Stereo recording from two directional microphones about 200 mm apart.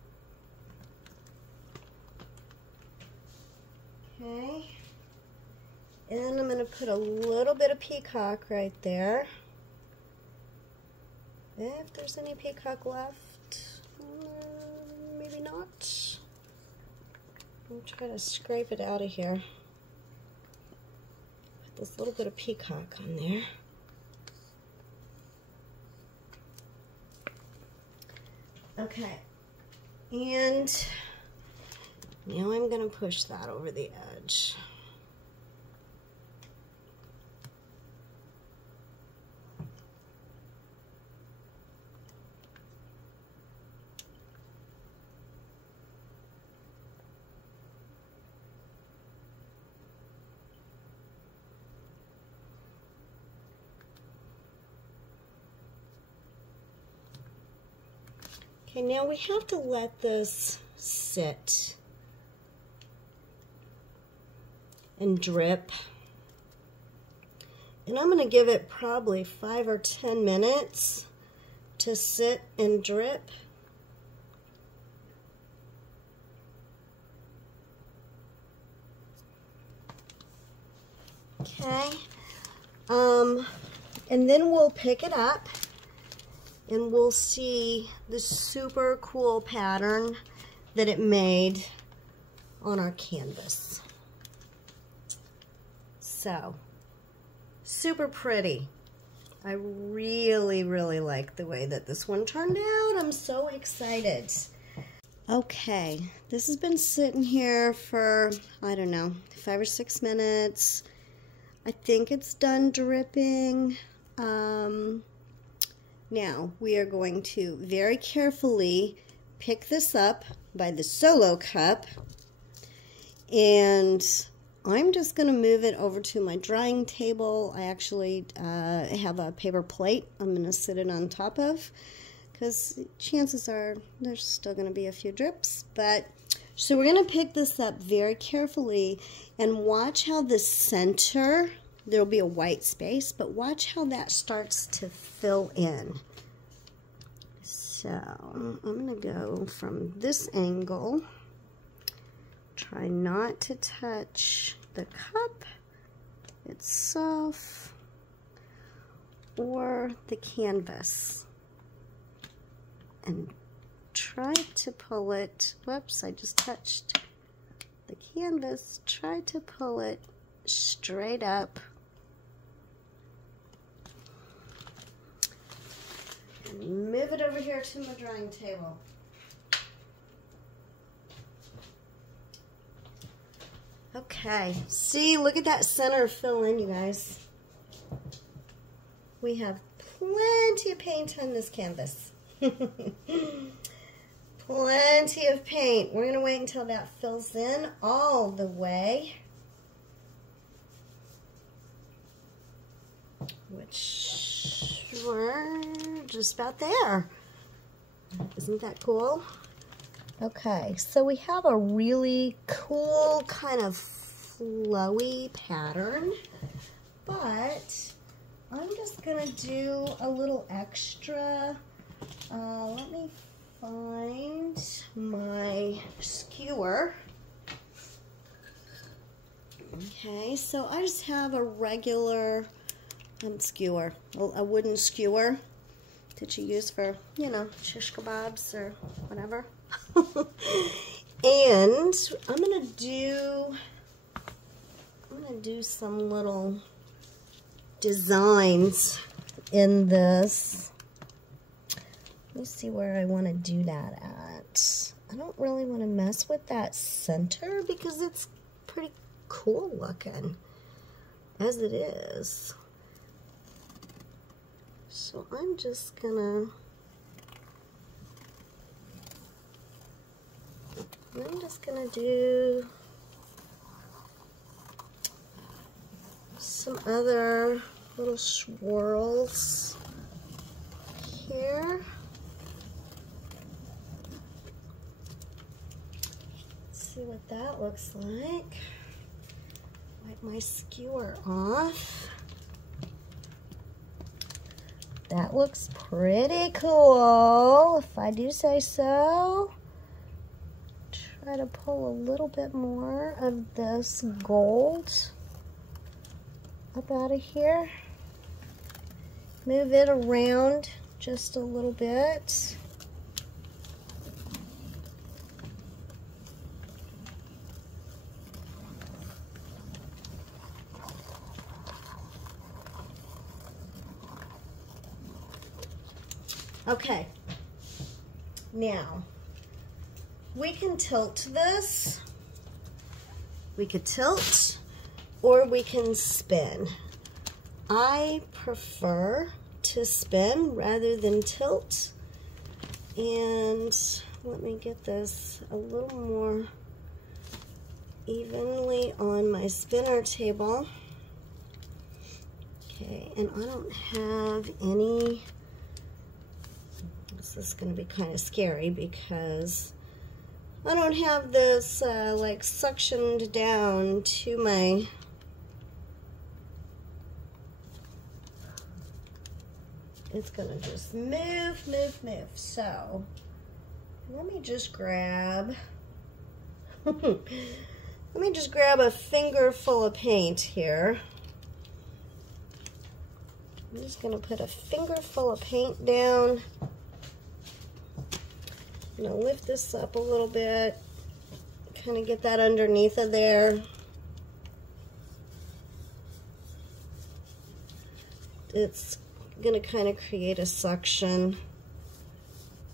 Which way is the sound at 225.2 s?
25° right (ahead or behind).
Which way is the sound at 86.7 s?
20° right (ahead or behind).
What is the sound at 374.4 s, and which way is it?
Speech, 45° right (ahead or behind).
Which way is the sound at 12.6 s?
35° right (ahead or behind).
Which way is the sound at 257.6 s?
15° right (ahead or behind).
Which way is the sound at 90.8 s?
10° right (ahead or behind).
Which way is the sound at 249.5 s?
Centre (ahead or behind).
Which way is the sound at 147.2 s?
10° left (ahead or behind).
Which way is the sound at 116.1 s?
40° left (ahead or behind).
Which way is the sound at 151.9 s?
15° left (ahead or behind).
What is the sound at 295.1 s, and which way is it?
Speech, 10° right (ahead or behind).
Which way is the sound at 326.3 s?
25° right (ahead or behind).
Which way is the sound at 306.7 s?
5° right (ahead or behind).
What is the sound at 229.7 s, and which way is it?
A woman's voice, 30° left (ahead or behind).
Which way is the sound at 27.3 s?
30° right (ahead or behind).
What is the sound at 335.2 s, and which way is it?
A woman's voice, 30° right (ahead or behind).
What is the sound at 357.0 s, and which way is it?
A woman's voice, 30° right (ahead or behind).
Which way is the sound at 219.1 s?
40° right (ahead or behind).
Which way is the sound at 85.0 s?
25° right (ahead or behind).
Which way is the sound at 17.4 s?
30° right (ahead or behind).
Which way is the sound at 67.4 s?
30° right (ahead or behind).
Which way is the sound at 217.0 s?
35° right (ahead or behind).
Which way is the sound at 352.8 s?
30° right (ahead or behind).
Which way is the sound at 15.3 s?
35° right (ahead or behind).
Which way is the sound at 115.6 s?
40° left (ahead or behind).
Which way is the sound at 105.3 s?
40° left (ahead or behind).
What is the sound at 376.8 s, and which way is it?
Speech, 45° right (ahead or behind).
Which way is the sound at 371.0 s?
40° right (ahead or behind).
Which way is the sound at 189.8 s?
40° right (ahead or behind).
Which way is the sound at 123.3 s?
35° left (ahead or behind).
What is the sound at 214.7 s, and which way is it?
Speech, 20° right (ahead or behind).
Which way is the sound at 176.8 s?
20° left (ahead or behind).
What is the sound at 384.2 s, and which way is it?
Speech, 35° right (ahead or behind).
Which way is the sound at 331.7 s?
40° right (ahead or behind).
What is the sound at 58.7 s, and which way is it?
Speech, 30° right (ahead or behind).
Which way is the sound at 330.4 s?
40° right (ahead or behind).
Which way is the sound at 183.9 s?
Centre (ahead or behind).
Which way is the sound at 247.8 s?
20° right (ahead or behind).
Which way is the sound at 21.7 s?
30° right (ahead or behind).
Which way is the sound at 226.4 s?
15° left (ahead or behind).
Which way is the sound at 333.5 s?
10° right (ahead or behind).